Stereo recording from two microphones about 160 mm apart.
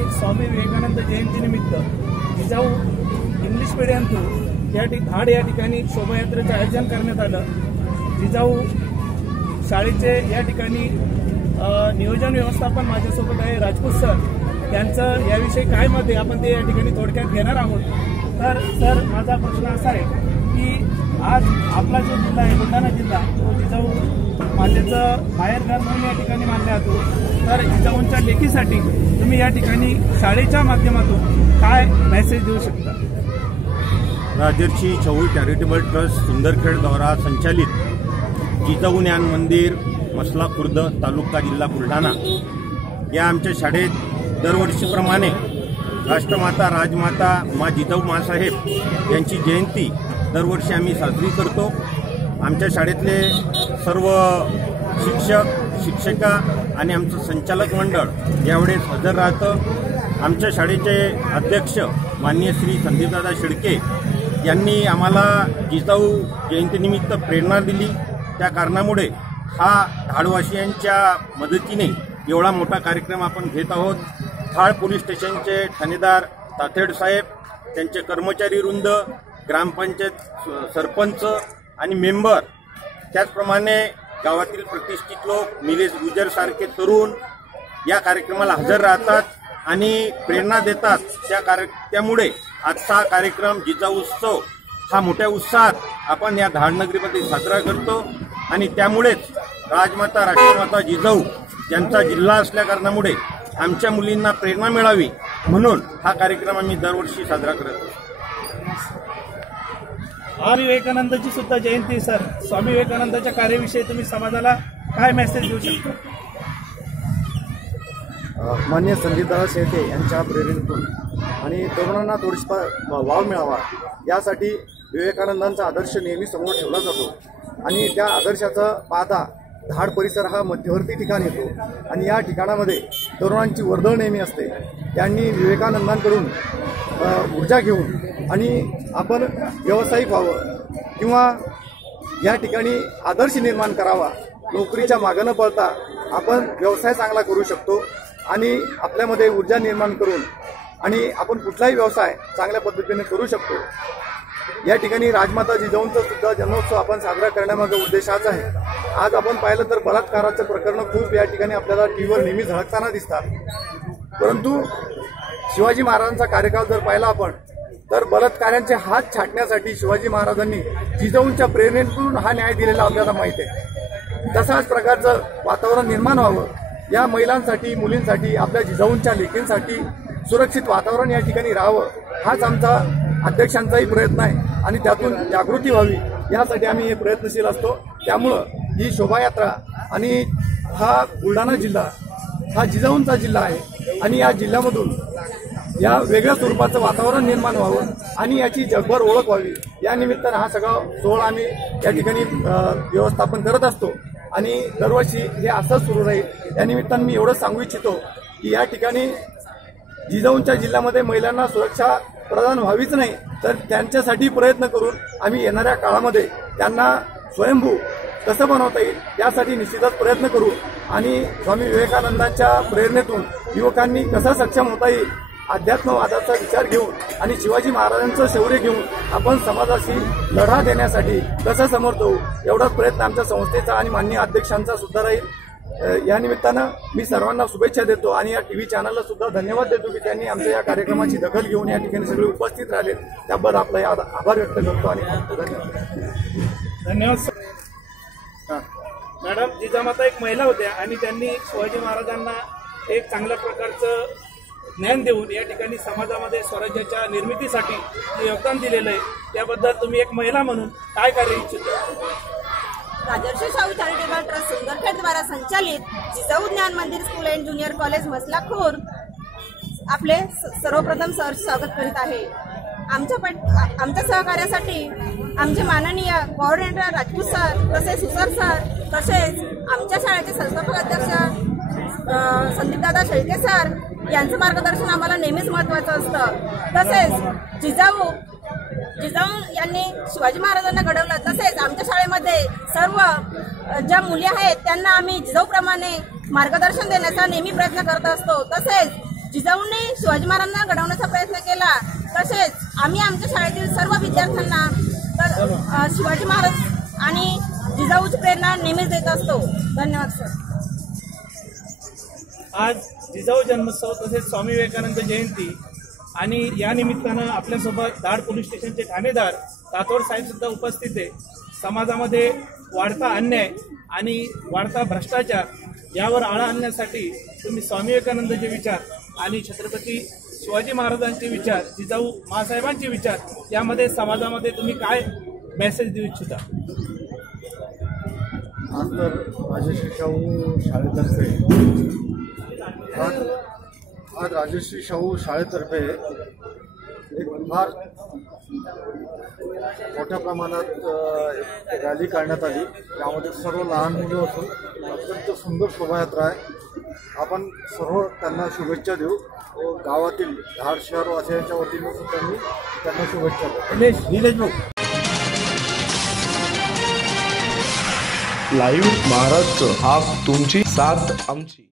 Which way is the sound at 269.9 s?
Centre (ahead or behind).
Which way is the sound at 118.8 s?
Centre (ahead or behind).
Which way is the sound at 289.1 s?
5° right (ahead or behind).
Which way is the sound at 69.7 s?
Centre (ahead or behind).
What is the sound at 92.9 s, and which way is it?
Speech, centre (ahead or behind).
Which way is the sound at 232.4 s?
10° right (ahead or behind).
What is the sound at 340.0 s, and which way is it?
Speech, 10° right (ahead or behind).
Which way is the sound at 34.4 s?
5° right (ahead or behind).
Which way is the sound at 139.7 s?
10° left (ahead or behind).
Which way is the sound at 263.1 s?
10° right (ahead or behind).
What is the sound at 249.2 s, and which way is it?
A man's voice, 10° left (ahead or behind).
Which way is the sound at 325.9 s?
20° left (ahead or behind).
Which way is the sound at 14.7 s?
20° left (ahead or behind).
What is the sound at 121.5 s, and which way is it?
Speech, 5° left (ahead or behind).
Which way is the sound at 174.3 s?
10° right (ahead or behind).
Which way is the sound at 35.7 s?
Centre (ahead or behind).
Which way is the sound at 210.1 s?
10° right (ahead or behind).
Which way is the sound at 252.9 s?
10° left (ahead or behind).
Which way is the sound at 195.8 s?
10° right (ahead or behind).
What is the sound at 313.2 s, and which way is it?
Speech, 20° left (ahead or behind).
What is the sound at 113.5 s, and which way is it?
A man's voice, 15° left (ahead or behind).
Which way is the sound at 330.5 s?
20° left (ahead or behind).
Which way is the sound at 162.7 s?
Centre (ahead or behind).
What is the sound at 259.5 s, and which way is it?
Speech, 15° left (ahead or behind).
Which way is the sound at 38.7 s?
5° right (ahead or behind).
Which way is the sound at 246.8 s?
25° left (ahead or behind).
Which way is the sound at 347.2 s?
Centre (ahead or behind).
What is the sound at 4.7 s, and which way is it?
Speech, 20° left (ahead or behind).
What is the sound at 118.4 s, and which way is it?
Speech, 15° left (ahead or behind).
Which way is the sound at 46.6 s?
Centre (ahead or behind).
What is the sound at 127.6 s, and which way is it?
Speech, 5° left (ahead or behind).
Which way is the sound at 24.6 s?
15° left (ahead or behind).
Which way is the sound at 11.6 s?
20° left (ahead or behind).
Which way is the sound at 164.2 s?
10° right (ahead or behind).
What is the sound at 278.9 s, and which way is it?
A woman's voice, 15° right (ahead or behind).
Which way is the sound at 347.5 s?
Centre (ahead or behind).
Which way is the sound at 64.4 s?
Centre (ahead or behind).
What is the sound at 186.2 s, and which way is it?
Speech, 10° right (ahead or behind).